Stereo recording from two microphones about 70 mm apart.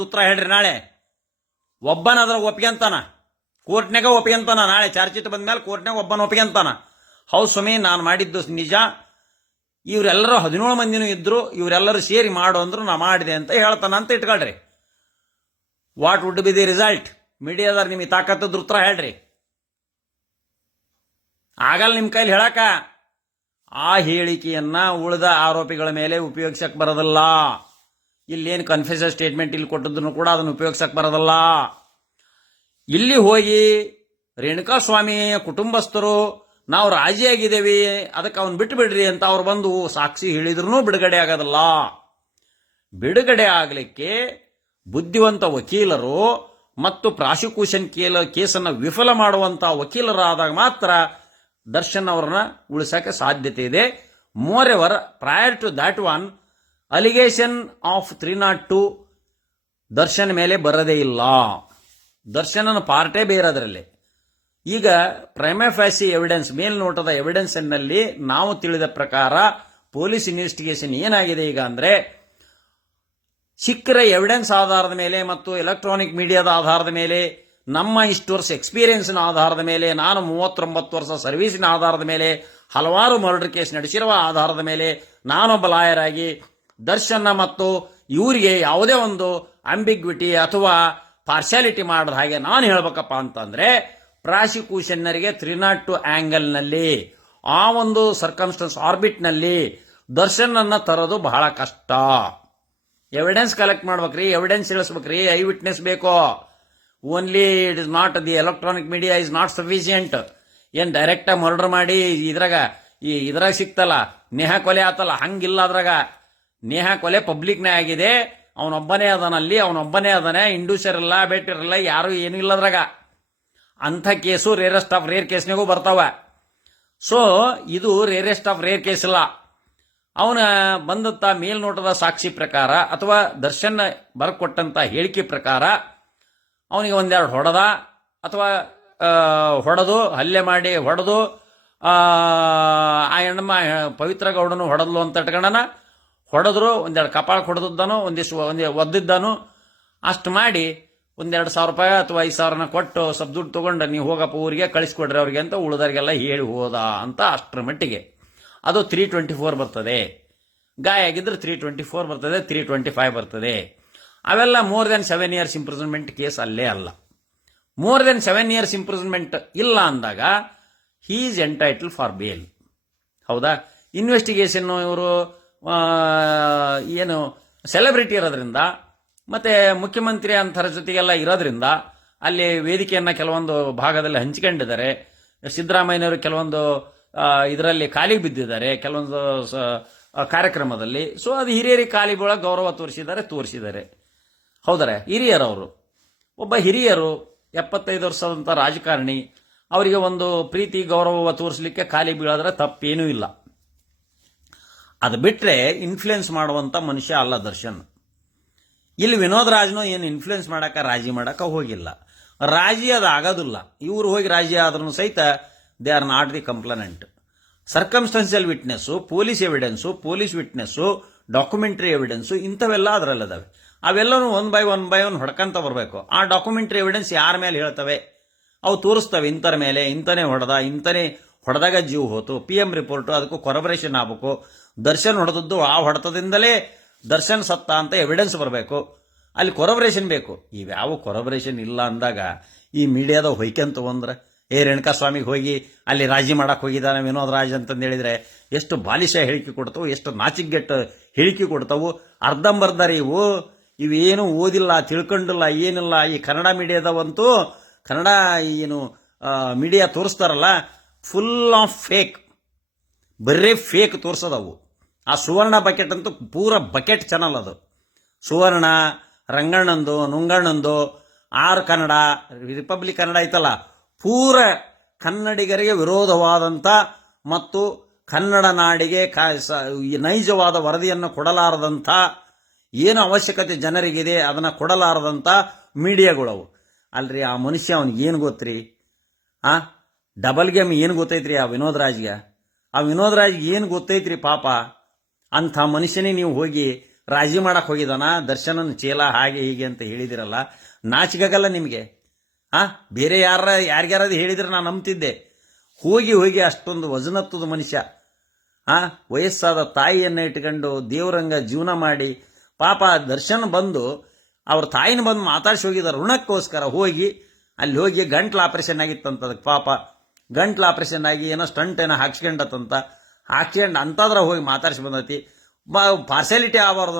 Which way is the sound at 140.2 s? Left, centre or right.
Left.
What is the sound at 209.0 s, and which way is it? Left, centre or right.
Speech, left.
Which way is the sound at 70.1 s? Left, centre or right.
Left.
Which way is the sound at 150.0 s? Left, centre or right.
Left.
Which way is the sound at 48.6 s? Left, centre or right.
Left.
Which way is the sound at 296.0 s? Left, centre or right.
Left.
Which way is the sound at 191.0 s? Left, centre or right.
Left.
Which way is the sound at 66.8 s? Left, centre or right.
Left.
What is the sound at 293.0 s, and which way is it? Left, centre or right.
A man's voice, left.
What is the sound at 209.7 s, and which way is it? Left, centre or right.
Speech, left.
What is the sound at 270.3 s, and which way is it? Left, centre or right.
Speech, left.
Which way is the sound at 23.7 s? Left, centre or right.
Left.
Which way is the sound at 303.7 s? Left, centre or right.
Left.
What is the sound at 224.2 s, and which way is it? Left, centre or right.
A man's voice, left.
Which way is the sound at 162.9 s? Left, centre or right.
Left.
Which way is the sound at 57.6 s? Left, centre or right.
Left.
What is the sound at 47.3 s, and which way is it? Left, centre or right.
Speech, left.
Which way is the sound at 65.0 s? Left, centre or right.
Left.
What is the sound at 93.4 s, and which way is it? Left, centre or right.
Speech, left.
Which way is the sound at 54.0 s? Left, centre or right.
Left.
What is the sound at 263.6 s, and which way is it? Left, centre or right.
Speech, left.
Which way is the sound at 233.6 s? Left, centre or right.
Left.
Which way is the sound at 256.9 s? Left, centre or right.
Left.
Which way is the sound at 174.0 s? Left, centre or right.
Left.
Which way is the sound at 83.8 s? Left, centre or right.
Left.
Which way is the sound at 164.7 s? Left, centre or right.
Left.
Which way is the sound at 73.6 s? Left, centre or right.
Left.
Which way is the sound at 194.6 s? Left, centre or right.
Left.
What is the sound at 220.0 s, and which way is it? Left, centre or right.
A man's voice, left.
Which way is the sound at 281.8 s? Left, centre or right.
Left.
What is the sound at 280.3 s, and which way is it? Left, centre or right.
A man's voice, left.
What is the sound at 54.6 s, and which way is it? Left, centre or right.
Speech, left.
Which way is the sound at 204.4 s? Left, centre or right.
Left.